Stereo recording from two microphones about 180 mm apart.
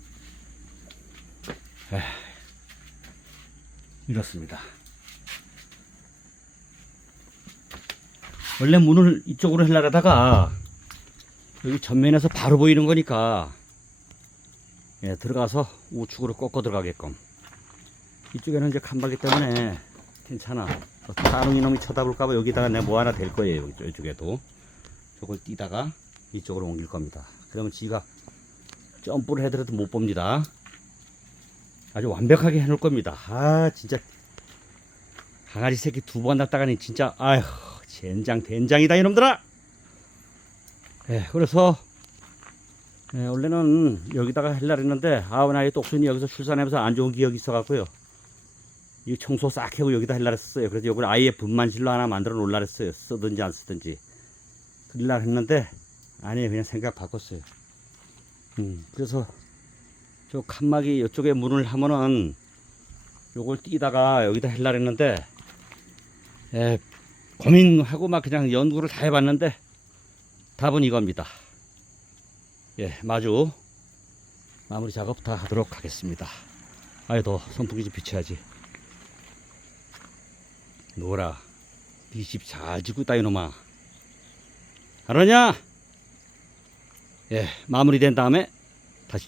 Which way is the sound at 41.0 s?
5° right (ahead or behind).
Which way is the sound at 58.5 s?
25° left (ahead or behind).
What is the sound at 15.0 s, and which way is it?
Speech, 15° left (ahead or behind).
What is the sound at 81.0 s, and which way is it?
Speech, centre (ahead or behind).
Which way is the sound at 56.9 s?
30° left (ahead or behind).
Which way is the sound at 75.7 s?
5° left (ahead or behind).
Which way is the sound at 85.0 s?
5° left (ahead or behind).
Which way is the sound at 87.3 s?
Centre (ahead or behind).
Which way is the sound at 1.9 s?
10° left (ahead or behind).